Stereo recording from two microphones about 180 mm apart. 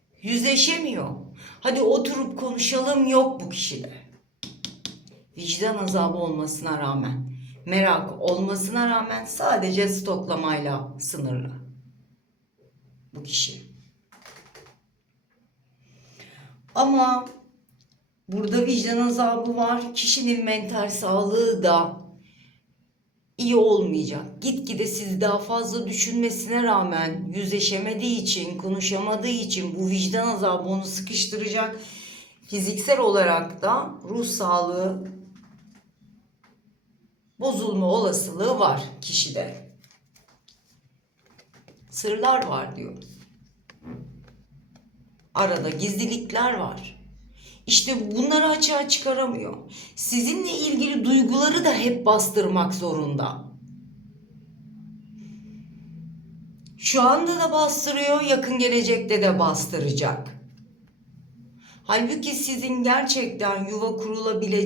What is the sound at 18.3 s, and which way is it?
A woman's voice, 35° right (ahead or behind).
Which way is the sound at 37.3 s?
25° right (ahead or behind).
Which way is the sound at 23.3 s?
40° right (ahead or behind).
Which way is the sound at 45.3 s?
30° right (ahead or behind).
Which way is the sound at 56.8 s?
30° right (ahead or behind).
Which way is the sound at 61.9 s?
35° right (ahead or behind).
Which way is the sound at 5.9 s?
40° right (ahead or behind).